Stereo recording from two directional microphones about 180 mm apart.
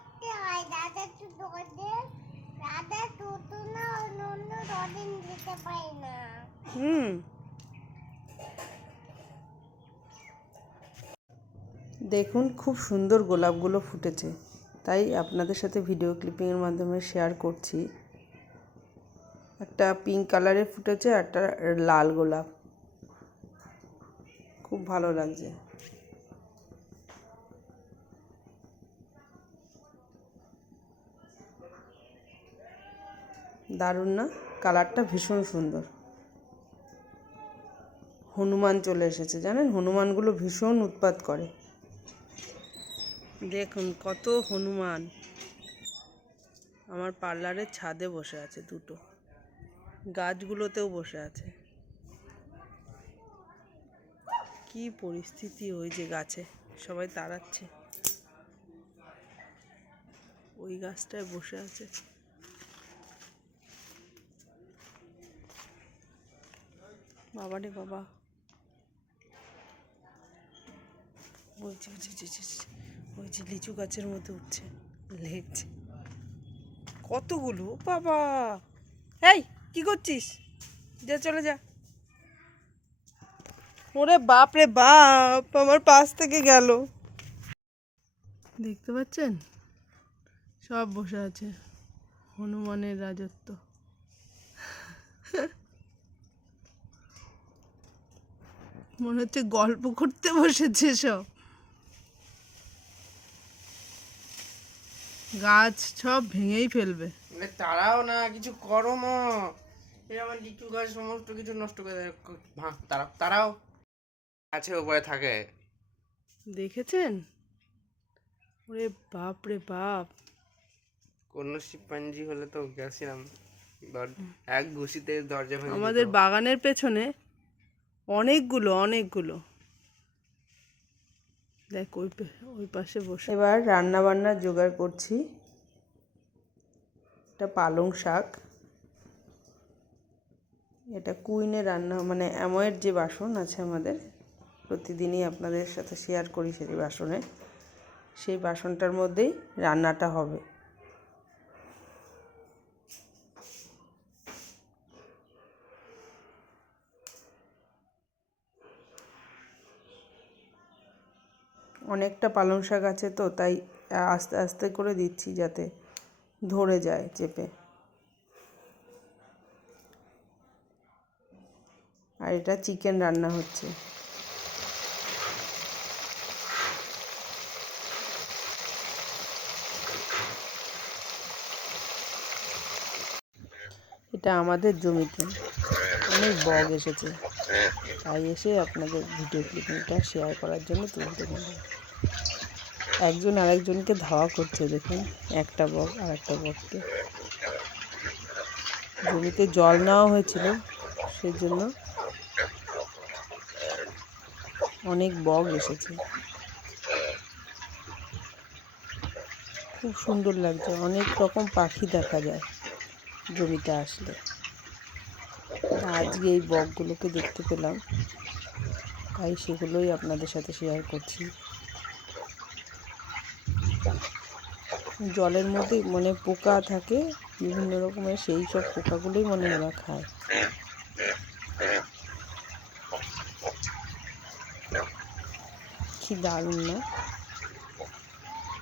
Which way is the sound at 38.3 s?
10° left (ahead or behind).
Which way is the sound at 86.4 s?
10° right (ahead or behind).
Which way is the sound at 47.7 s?
Centre (ahead or behind).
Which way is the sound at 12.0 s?
25° left (ahead or behind).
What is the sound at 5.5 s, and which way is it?
A child's voice, 5° right (ahead or behind).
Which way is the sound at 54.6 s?
Centre (ahead or behind).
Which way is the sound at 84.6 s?
15° right (ahead or behind).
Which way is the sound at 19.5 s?
15° left (ahead or behind).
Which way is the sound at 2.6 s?
5° right (ahead or behind).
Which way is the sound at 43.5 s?
Centre (ahead or behind).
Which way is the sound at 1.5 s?
5° right (ahead or behind).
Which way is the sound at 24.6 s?
20° left (ahead or behind).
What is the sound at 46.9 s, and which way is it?
Speech, centre (ahead or behind).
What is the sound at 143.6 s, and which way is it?
A woman's voice, 5° left (ahead or behind).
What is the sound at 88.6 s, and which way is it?
Speech, centre (ahead or behind).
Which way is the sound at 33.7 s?
20° left (ahead or behind).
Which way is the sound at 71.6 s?
Centre (ahead or behind).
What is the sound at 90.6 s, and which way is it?
Speech, centre (ahead or behind).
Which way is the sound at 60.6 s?
5° left (ahead or behind).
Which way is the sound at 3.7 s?
5° right (ahead or behind).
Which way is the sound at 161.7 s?
15° left (ahead or behind).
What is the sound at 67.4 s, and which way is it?
Speech, 5° left (ahead or behind).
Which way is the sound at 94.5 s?
Centre (ahead or behind).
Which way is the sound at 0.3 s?
5° right (ahead or behind).